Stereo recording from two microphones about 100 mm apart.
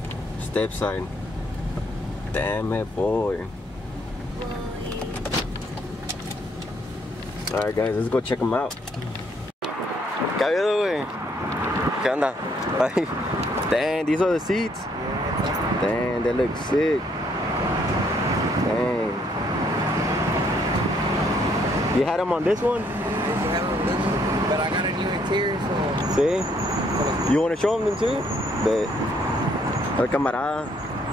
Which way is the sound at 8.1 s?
10° left (ahead or behind).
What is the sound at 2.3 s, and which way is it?
Speech, 20° left (ahead or behind).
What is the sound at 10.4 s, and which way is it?
Speech, centre (ahead or behind).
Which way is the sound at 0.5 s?
15° left (ahead or behind).